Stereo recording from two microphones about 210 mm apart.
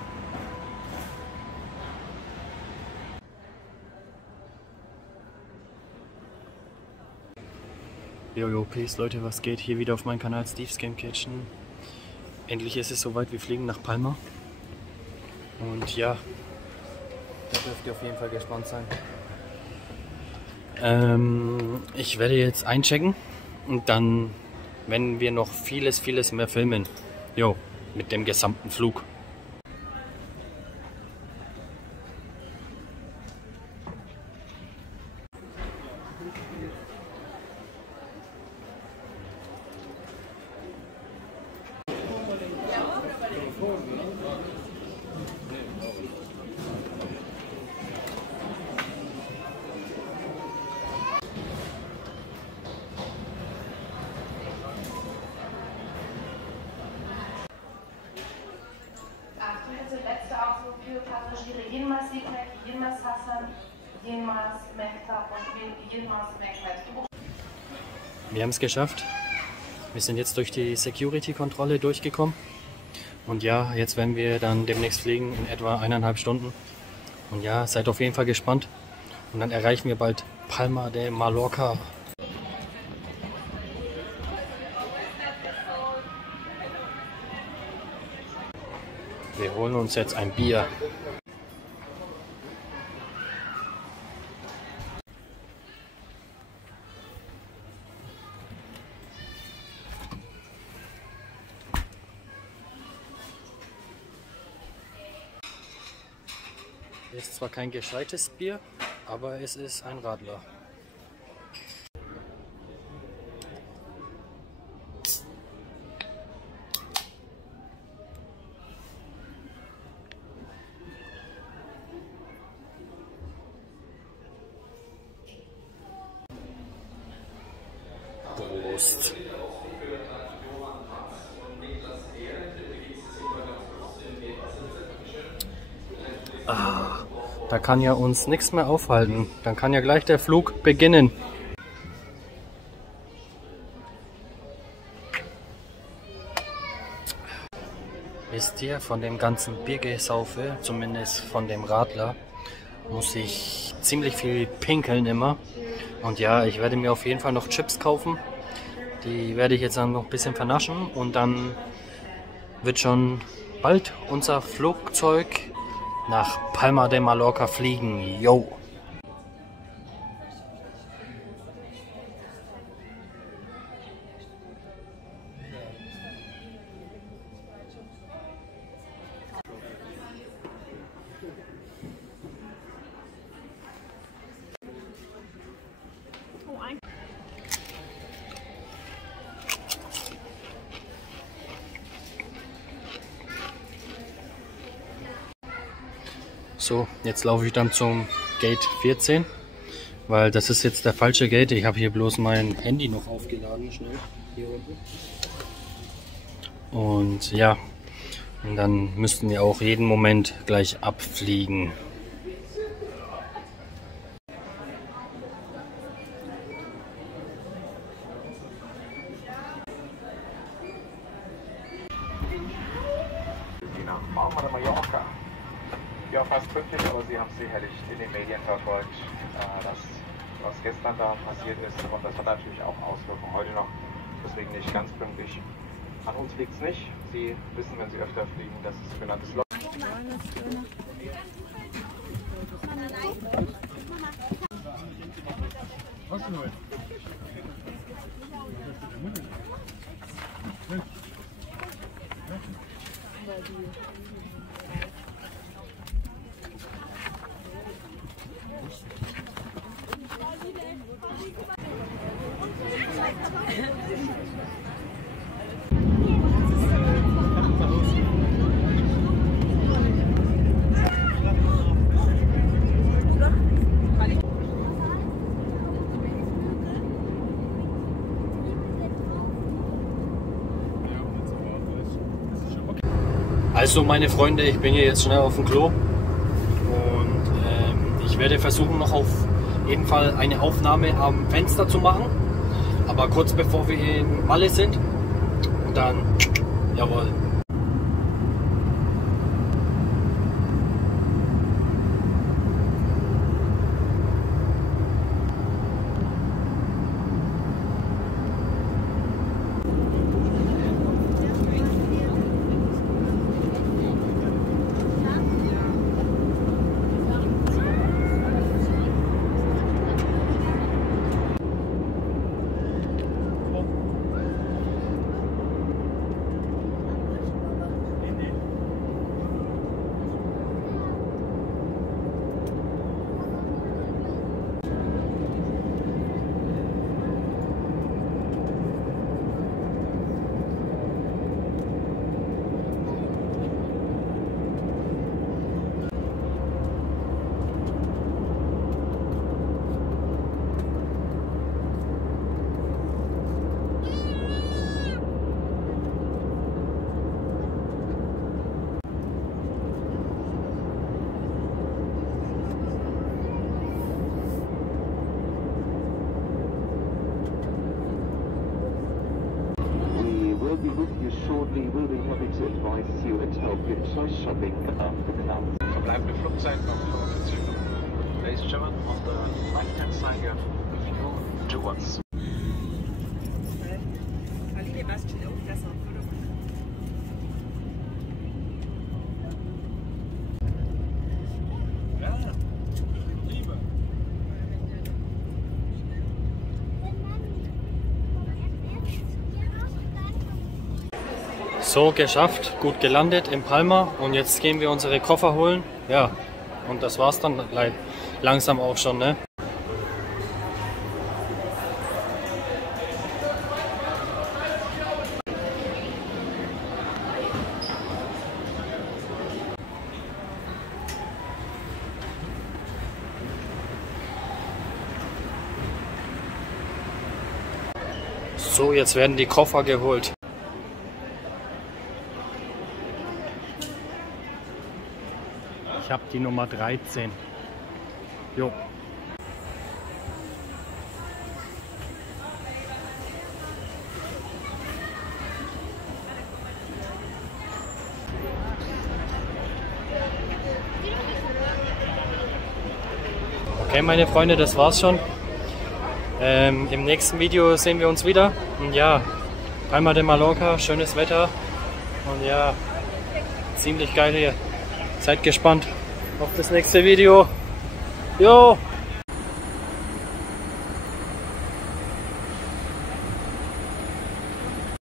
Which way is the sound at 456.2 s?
Centre (ahead or behind).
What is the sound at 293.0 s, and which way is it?
Speech, centre (ahead or behind).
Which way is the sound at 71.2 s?
Centre (ahead or behind).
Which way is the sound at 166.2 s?
5° left (ahead or behind).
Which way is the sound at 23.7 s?
5° left (ahead or behind).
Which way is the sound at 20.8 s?
5° left (ahead or behind).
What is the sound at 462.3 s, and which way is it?
Speech, 5° left (ahead or behind).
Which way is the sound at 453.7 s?
Centre (ahead or behind).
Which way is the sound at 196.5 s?
Centre (ahead or behind).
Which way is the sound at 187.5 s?
Centre (ahead or behind).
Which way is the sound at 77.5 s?
Centre (ahead or behind).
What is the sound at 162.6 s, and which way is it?
Speech, centre (ahead or behind).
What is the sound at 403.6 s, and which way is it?
Speech, centre (ahead or behind).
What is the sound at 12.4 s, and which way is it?
Speech, centre (ahead or behind).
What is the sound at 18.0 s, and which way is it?
Speech, 20° left (ahead or behind).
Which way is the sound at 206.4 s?
5° right (ahead or behind).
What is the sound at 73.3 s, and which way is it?
Speech, centre (ahead or behind).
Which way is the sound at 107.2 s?
Centre (ahead or behind).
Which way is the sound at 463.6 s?
Centre (ahead or behind).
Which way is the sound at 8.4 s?
5° right (ahead or behind).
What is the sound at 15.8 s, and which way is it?
Speech, centre (ahead or behind).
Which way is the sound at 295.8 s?
Centre (ahead or behind).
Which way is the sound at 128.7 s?
10° right (ahead or behind).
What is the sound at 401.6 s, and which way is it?
Speech, centre (ahead or behind).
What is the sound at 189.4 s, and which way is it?
Scissors, 5° left (ahead or behind).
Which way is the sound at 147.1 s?
Centre (ahead or behind).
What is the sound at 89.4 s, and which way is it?
Speech, centre (ahead or behind).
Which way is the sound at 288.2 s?
Centre (ahead or behind).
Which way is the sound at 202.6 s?
20° right (ahead or behind).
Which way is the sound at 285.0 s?
Centre (ahead or behind).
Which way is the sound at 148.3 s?
5° left (ahead or behind).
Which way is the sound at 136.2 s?
10° left (ahead or behind).